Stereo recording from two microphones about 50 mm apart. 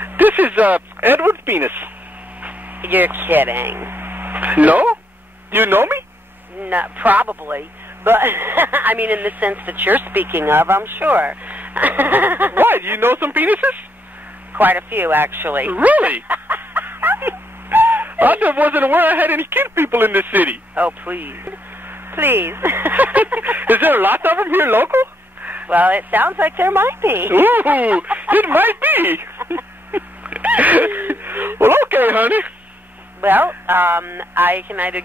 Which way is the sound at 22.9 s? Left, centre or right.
Right.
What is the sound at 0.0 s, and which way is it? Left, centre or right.
Speech, right.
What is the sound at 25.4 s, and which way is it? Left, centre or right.
A woman's voice, right.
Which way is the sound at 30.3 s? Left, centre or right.
Right.